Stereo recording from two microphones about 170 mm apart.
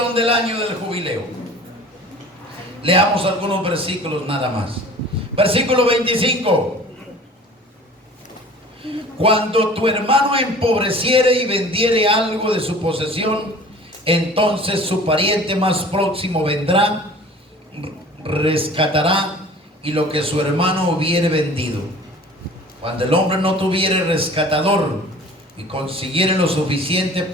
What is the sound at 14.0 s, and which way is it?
A man's voice, 35° right (ahead or behind).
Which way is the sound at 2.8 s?
35° right (ahead or behind).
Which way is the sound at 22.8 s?
30° right (ahead or behind).